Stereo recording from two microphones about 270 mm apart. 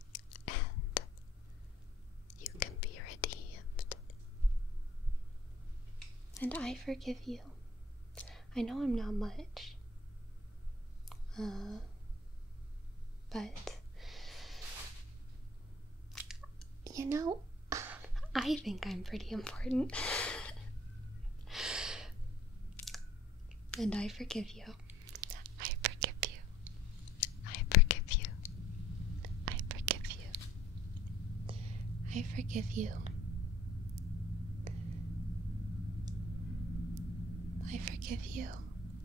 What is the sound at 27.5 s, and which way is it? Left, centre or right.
Whispering, left.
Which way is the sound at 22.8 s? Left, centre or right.
Centre.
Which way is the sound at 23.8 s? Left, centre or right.
Centre.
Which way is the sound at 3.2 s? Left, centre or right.
Left.